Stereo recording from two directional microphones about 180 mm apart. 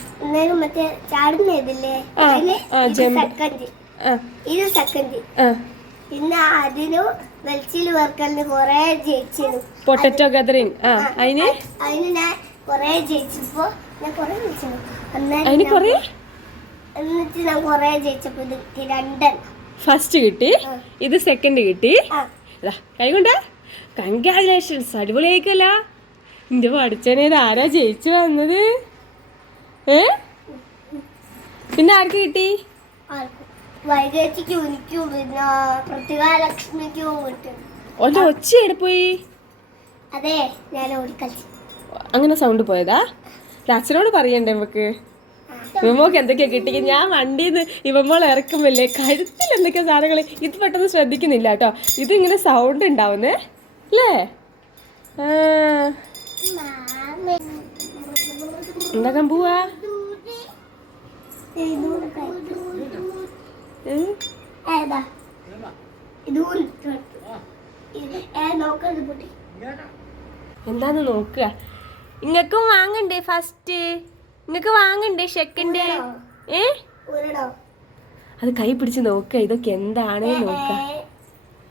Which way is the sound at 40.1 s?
5° left (ahead or behind).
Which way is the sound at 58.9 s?
25° left (ahead or behind).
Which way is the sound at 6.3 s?
15° left (ahead or behind).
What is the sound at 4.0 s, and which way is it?
A woman's voice, 35° left (ahead or behind).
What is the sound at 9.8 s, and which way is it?
A woman's voice, 35° left (ahead or behind).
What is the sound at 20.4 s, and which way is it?
A woman's voice, 35° left (ahead or behind).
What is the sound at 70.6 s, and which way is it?
A woman's voice, 30° left (ahead or behind).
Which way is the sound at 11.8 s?
20° left (ahead or behind).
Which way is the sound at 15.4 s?
35° left (ahead or behind).